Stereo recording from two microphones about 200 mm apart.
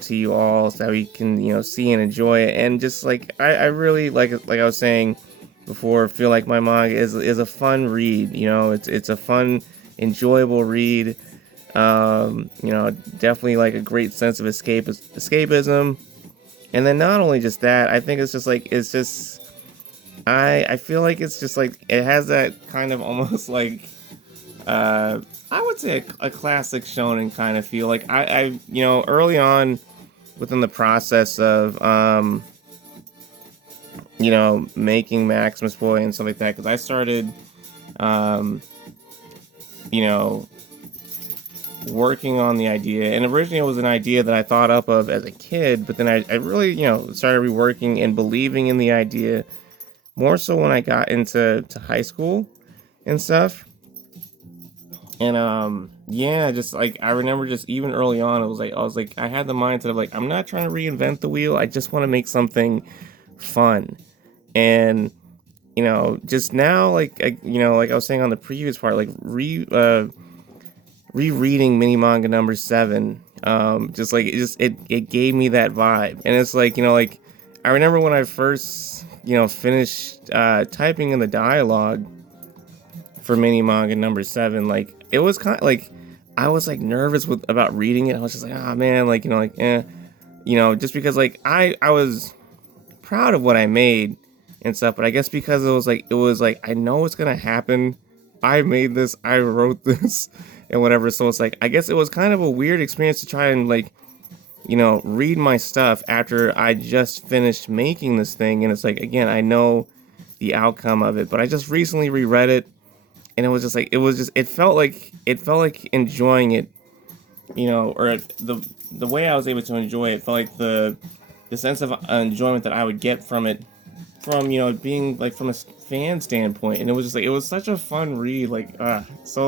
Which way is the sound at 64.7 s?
50° right (ahead or behind).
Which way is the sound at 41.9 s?
35° right (ahead or behind).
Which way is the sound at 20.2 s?
50° right (ahead or behind).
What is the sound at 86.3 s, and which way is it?
Speech, 45° right (ahead or behind).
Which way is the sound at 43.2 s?
35° right (ahead or behind).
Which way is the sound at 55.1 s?
25° right (ahead or behind).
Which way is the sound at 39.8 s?
35° right (ahead or behind).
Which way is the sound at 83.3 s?
45° right (ahead or behind).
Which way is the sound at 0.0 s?
55° right (ahead or behind).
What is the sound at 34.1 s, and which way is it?
Speech, 50° right (ahead or behind).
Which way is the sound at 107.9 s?
50° right (ahead or behind).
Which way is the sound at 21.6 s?
55° right (ahead or behind).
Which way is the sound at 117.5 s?
35° right (ahead or behind).